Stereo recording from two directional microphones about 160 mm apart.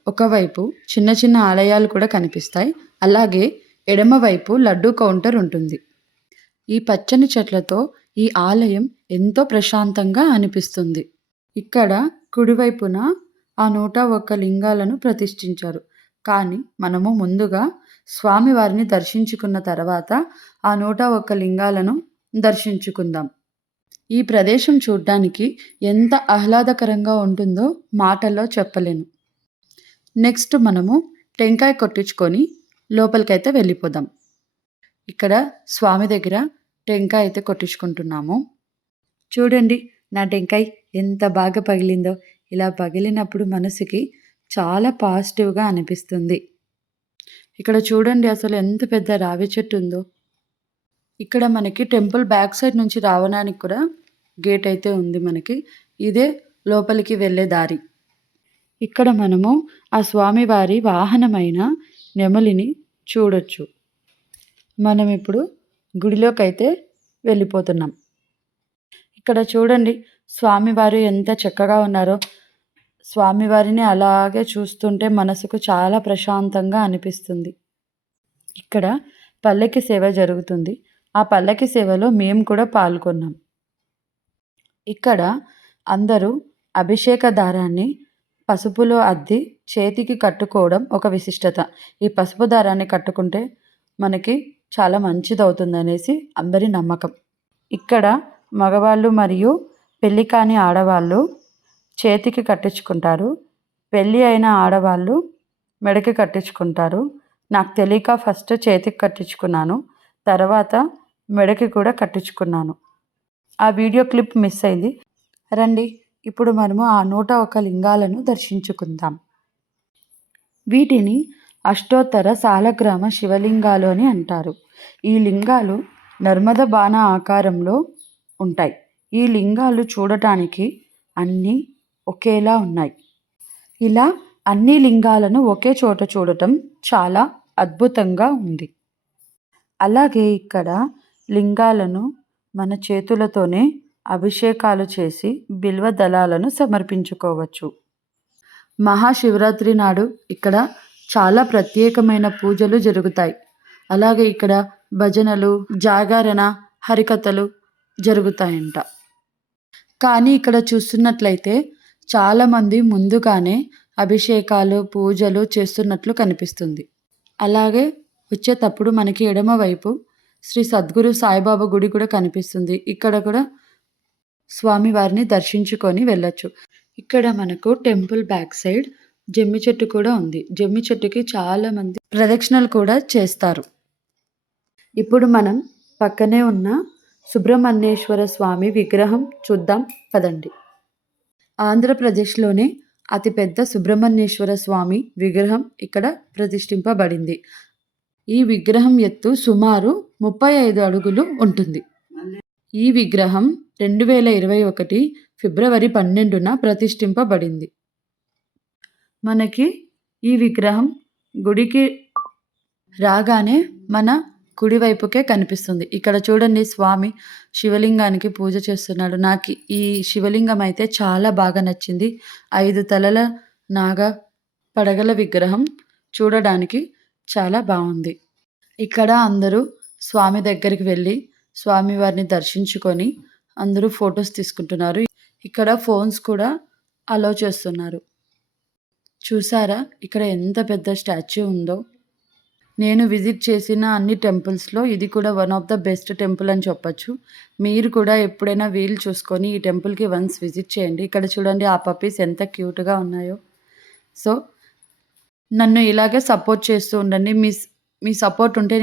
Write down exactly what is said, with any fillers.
ఒకవైపు చిన్న చిన్న ఆలయాలు కూడా కనిపిస్తాయి. అలాగే ఎడమవైపు లడ్డూ కౌంటర్ ఉంటుంది. ఈ పచ్చని చెట్లతో ఈ ఆలయం ఎంతో ప్రశాంతంగా అనిపిస్తుంది. ఇక్కడ కుడివైపున ఆ నూట ఒక్క లింగాలను ప్రతిష్ఠించారు. కానీ మనము ముందుగా స్వామివారిని దర్శించుకున్న తర్వాత ఆ నూట ఒక్క లింగాలను దర్శించుకుందాం. ఈ ప్రదేశం చూడ్డానికి ఎంత ఆహ్లాదకరంగా ఉంటుందో మాటల్లో చెప్పలేను. నెక్స్ట్ మనము టెంకాయ కొట్టించుకొని లోపలికైతే వెళ్ళిపోదాం. ఇక్కడ స్వామి దగ్గర టెంకాయ అయితే కొట్టించుకుంటున్నాము. చూడండి నా టెంకాయ ఎంత బాగా పగిలిందో. ఇలా పగిలినప్పుడు మనసుకి చాలా పాజిటివ్గా అనిపిస్తుంది. ఇక్కడ చూడండి అసలు ఎంత పెద్ద రావి చెట్టు ఉందో. ఇక్కడ మనకి టెంపుల్ బ్యాక్ సైడ్ నుంచి రావడానికి కూడా గేట్ అయితే ఉంది. మనకి ఇదే లోపలికి వెళ్ళే దారి. ఇక్కడ మనము ఆ స్వామివారి వాహనమైన నెమలిని చూడొచ్చు. మనం ఇప్పుడు గుడిలోకి అయితే వెళ్ళిపోతున్నాం. ఇక్కడ చూడండి స్వామివారు ఎంత చక్కగా ఉన్నారో. స్వామివారిని అలాగే చూస్తుంటే మనసుకు చాలా ప్రశాంతంగా అనిపిస్తుంది. ఇక్కడ పల్లకి సేవ జరుగుతుంది. ఆ పల్లకి సేవలో మేము కూడా పాల్గొన్నాం. ఇక్కడ అందరూ అభిషేక దారాన్ని పసుపులో అద్ది చేతికి కట్టుకోవడం ఒక విశిష్టత. ఈ పసుపు దారాన్ని కట్టుకుంటే మనకి చాలా మంచిది అవుతుంది అనేసి అందరి నమ్మకం. ఇక్కడ మగవాళ్ళు మరియు పెళ్ళి కాని ఆడవాళ్ళు చేతికి కట్టించుకుంటారు. పెళ్ళి అయిన ఆడవాళ్ళు మెడకి కట్టించుకుంటారు. నాకు తెలియక ఫస్ట్ చేతికి కట్టించుకున్నాను, తర్వాత మెడకి కూడా కట్టించుకున్నాను. ఆ వీడియో క్లిప్ మిస్ అయింది. రండి ఇప్పుడు మనము ఆ నూట ఒక్క లింగాలను దర్శించుకుందాం. వీటిని అష్టోత్తర సాలగ్రామ శివలింగాలు అని అంటారు. ఈ లింగాలు నర్మద బాణ ఆకారంలో ఉంటాయి. ఈ లింగాలు చూడటానికి అన్నీ ఒకేలా ఉన్నాయి. ఇలా అన్ని లింగాలను ఒకే చోట చూడటం చాలా అద్భుతంగా ఉంది. అలాగే ఇక్కడ లింగాలను మన చేతులతోనే అభిషేకాలు చేసి బిల్వ దళాలను సమర్పించుకోవచ్చు. మహాశివరాత్రి నాడు ఇక్కడ చాలా ప్రత్యేకమైన పూజలు జరుగుతాయి. అలాగే ఇక్కడ భజనలు, జాగరణ, హరికథలు జరుగుతాయంట. కానీ ఇక్కడ చూస్తున్నట్లయితే చాలామంది ముందుగానే అభిషేకాలు, పూజలు చేస్తున్నట్లు కనిపిస్తుంది. అలాగే వచ్చేటప్పుడు మనకి ఎడమవైపు శ్రీ సద్గురు సాయిబాబా గుడి కూడా కనిపిస్తుంది. ఇక్కడ కూడా స్వామివారిని దర్శించుకొని వెళ్ళొచ్చు. ఇక్కడ మనకు టెంపుల్ బ్యాక్ సైడ్ జమ్మి చెట్టు కూడా ఉంది. జమ్మి చెట్టుకి చాలా మంది ప్రదక్షిణలు కూడా చేస్తారు. ఇప్పుడు మనం పక్కనే ఉన్న సుబ్రహ్మణ్యేశ్వర స్వామి విగ్రహం చూద్దాం పదండి. ఆంధ్రప్రదేశ్లోనే అతిపెద్ద సుబ్రహ్మణ్యేశ్వర స్వామి విగ్రహం ఇక్కడ ప్రతిష్ఠింపబడింది. ఈ విగ్రహం ఎత్తు సుమారు ముప్పై ఐదు అడుగులు ఉంటుంది. ఈ విగ్రహం రెండు వేల ఇరవై ఒకటి ఫిబ్రవరి పన్నెండున ప్రతిష్ఠింపబడింది. మనకి ఈ విగ్రహం గుడికి రాగానే మన కుడివైపుకే కనిపిస్తుంది. ఇక్కడ చూడండి స్వామి శివలింగానికి పూజ చేస్తున్నాడు. నాకు ఈ శివలింగం అయితే చాలా బాగా నచ్చింది. ఐదు తలల నాగ పడగల విగ్రహం చూడడానికి చాలా బాగుంది. ఇక్కడ అందరూ స్వామి దగ్గరికి వెళ్ళి స్వామివారిని దర్శించుకొని అందరూ ఫొటోస్ తీసుకుంటున్నారు. ఇక్కడ ఫోన్స్ కూడా అలౌ చేస్తున్నారు. చూసారా ఇక్కడ ఎంత పెద్ద స్టాచ్యూ ఉందో. నేను విజిట్ చేసిన అన్ని టెంపుల్స్లో ఇది కూడా one of the best temple అని చెప్పచ్చు. మీరు కూడా ఎప్పుడైనా వీలు చూసుకొని ఈ టెంపుల్కి వన్స్ విజిట్ చేయండి. ఇక్కడ చూడండి ఆ పప్పీస్ ఎంత క్యూట్గా ఉన్నాయో. సో నన్ను ఇలాగే సపోర్ట్ చేస్తూ ఉండండి. మీ మీ సపోర్ట్ ఉంటే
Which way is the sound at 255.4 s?
20° right (ahead or behind).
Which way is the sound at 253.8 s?
20° right (ahead or behind).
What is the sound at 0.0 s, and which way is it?
Speech, 25° right (ahead or behind).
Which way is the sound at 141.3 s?
10° right (ahead or behind).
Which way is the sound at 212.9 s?
20° right (ahead or behind).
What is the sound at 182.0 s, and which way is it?
Speech, 25° right (ahead or behind).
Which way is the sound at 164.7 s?
25° right (ahead or behind).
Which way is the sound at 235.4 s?
20° right (ahead or behind).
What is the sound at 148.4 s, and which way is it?
A woman's voice, 20° right (ahead or behind).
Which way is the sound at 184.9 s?
10° right (ahead or behind).